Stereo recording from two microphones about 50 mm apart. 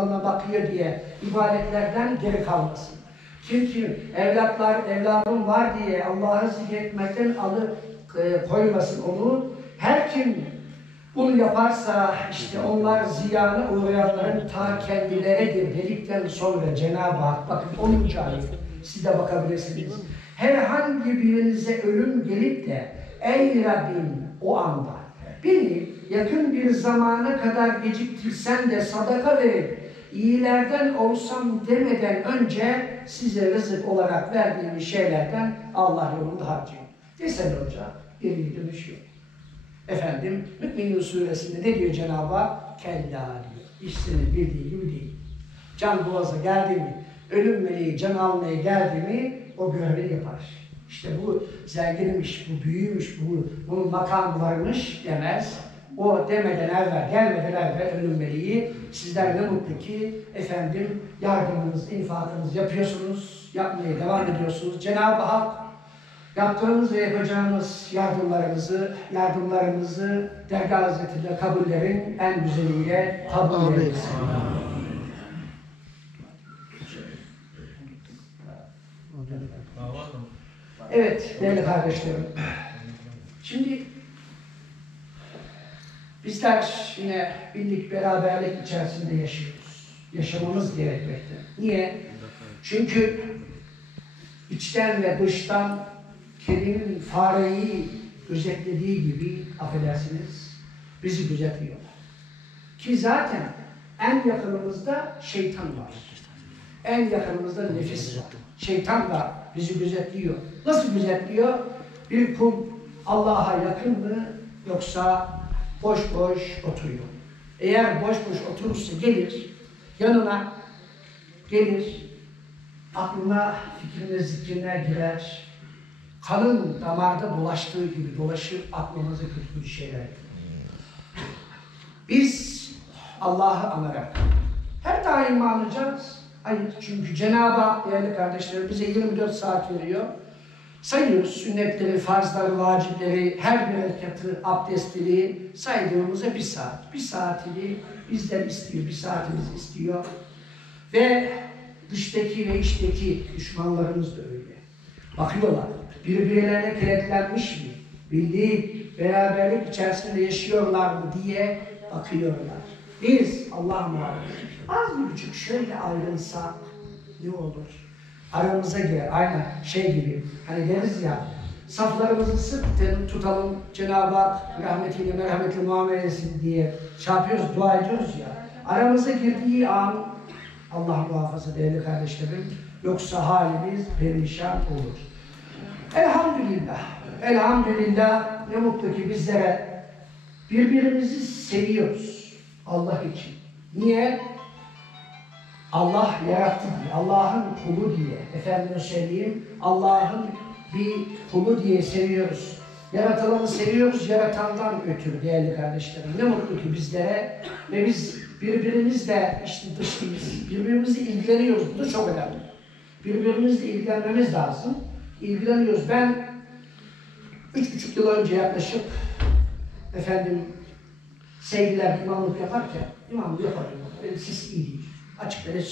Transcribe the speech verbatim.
bakıyor diye ibadetlerden geri kalmasın. Çünkü evlatlar, evladım var diye Allah'ı zikretmekten alı e, koymasın onu. Her kim bunu yaparsa işte onlar ziyana uğrayanların ta kendileridir dedikten sonra Cenab-ı Hak, bakın onuncu ayet, siz de bakabilirsiniz. Herhangi birinize ölüm gelip de ey Rabbim o anda beni yakın bir zamana kadar geciktirsen de sadaka verip iyilerden olsam demeden önce size rızık olarak verdiğimiz şeylerden Allah yolunda harcayın. Desen olacak, geri dönüş yok. Efendim, Mü'minun suresinde ne diyor Cenab-ı Hak? Kella diyor. İş senin bildiği gibi değil. Can boğaza geldi mi, ölüm meleği can almaya geldi mi, o görevini yapar. İşte bu zenginmiş, bu büyüymüş, bu, bunun makam varmış demez. O demeden evvel, gelmeden evvel ölüm meleği, sizler ne mutlu ki efendim yardımınız, infakınız yapıyorsunuz, yapmaya devam ediyorsunuz. Cenab-ı Hak yaptığınız ve yapacağınız yardımlarınızı, yardımlarınızı dergâh hazretinde kabullerin en güzeliyle kabul eylesin. Evet değerli kardeşlerim, şimdi bizler yine birlik, beraberlik içerisinde yaşıyoruz. Yaşamamız gerekmekte. Niye? Çünkü içten ve dıştan kedinin fareyi gözetlediği gibi, affedersiniz, bizi gözetliyorlar. Ki zaten en yakınımızda şeytan var. En yakınımızda nefis var. Şeytan da bizi gözetliyor. Nasıl gözetliyor? Bir kul Allah'a yakın mı yoksa boş boş oturuyor. Eğer boş boş oturursa gelir, yanına gelir, aklına, fikrine, zikrine girer, kanın damarda dolaştığı gibi dolaşır, aklımıza kötü kötü şeyler. Biz Allah'ı anarak her daim anlayacağız. Hayır, çünkü Cenab-ı Hak değerli kardeşlerim bize yirmi dört saat veriyor. Sayıyoruz sünnetleri, farzları, vacipleri, her bir harekatı, abdestleri saydığımızda bir saat. Bir saatini bizden istiyor, bir saatimizi istiyor. Ve dıştaki ve içteki düşmanlarımız da öyle. Bakıyorlar, birbirlerine kilitlenmiş mi? Birlik, beraberlik içerisinde yaşıyorlar mı diye bakıyorlar. Biz Allah'a muhabbet. Az bir buçuk şöyle ayrılsak ne olur? Aramıza girer. Aynen şey gibi. Hani deriz ya, saflarımızı sık tutalım, Cenab-ı Hak rahmetiyle merhametli muamele etsin diye şey yapıyoruz, dua ediyoruz ya. Aramıza girdiği an Allah muhafaza değerli kardeşlerim, yoksa halimiz perişan olur. Elhamdülillah, elhamdülillah ne mutlu ki bizlere birbirimizi seviyoruz Allah için. Niye? Allah yarattı diye, Allah'ın kulu diye, efendime söyleyeyim, Allah'ın bir kulu diye seviyoruz. Yaratılanı seviyoruz, yaratandan ötürü değerli kardeşlerim. Ne mutlu ki bizlere ve biz birbirimizle işte dışlıyız, birbirimizle ilgileniyoruz. Bu da çok önemli. Birbirimizle ilgilenmemiz lazım. İlgileniyoruz. Ben üç buçuk yıl önce yaklaşık efendim sevgiler imamlık yaparken, imamlık yaparken benim sesim iyi değil. Açık ve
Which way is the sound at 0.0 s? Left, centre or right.
Centre.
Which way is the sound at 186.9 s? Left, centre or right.
Right.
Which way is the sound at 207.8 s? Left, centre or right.
Centre.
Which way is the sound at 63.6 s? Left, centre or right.
Right.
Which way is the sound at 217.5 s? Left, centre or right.
Centre.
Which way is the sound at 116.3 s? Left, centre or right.
Centre.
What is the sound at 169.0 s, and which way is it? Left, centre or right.
A man's voice, right.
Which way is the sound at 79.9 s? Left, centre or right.
Right.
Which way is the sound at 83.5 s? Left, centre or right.
Right.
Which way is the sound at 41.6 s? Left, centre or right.
Centre.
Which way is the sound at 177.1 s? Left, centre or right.
Right.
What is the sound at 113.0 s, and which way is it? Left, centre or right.
A man's voice, right.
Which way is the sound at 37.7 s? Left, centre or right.
Right.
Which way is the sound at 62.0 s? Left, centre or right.
Right.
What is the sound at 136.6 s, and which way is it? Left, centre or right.
A man's voice, centre.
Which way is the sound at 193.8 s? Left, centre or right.
Centre.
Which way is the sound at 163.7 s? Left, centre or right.
Right.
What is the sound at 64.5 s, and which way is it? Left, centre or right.
A man's voice, centre.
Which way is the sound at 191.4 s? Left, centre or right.
Right.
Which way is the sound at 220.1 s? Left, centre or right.
Right.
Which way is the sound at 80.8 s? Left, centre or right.
Right.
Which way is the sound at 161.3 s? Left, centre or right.
Right.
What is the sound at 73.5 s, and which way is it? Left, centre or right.
A man's voice, right.